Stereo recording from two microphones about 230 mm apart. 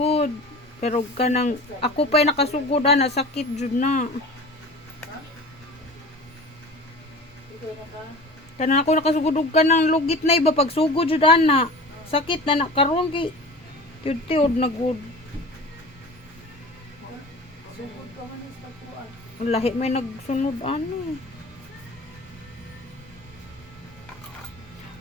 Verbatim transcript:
Pero kanang ako pa'y nakasugod na sakit jud na. Kanang ako nakasugod og kanang lugit na iba pag sugod jud ana. Sakit na nakaron kay tiud-tiud na good. Sugod ka man sa tuan. Ang lahi may nagsunod ani.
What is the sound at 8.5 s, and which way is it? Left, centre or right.
Speech, left.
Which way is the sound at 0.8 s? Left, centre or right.
Left.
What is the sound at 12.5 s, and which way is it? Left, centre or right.
Speech, left.